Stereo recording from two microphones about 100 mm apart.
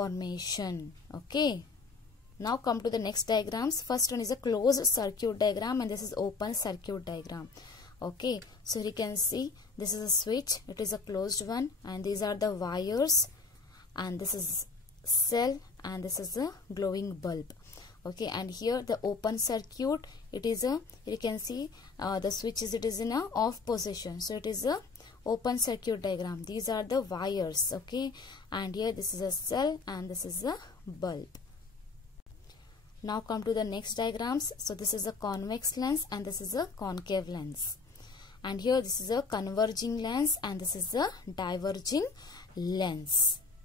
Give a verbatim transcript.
formation. Okay. Now come to the next diagrams. First one is a closed circuit diagram and this is open circuit diagram. Okay. So you can see this is a switch. It is a closed one and these are the wires and this is cell and this is a glowing bulb. Okay, and here the open circuit, it is a, you can see uh, the switch is, it is in a off position, so it is a open circuit diagram. These are the wires. Okay, and here this is a cell and this is a bulb. Now come to the next diagrams. So this is a convex lens and this is a concave lens, and here this is a converging lens and this is a diverging lens.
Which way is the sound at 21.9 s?
40° left (ahead or behind).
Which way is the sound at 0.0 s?
40° left (ahead or behind).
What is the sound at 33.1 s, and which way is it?
A woman's voice, 45° left (ahead or behind).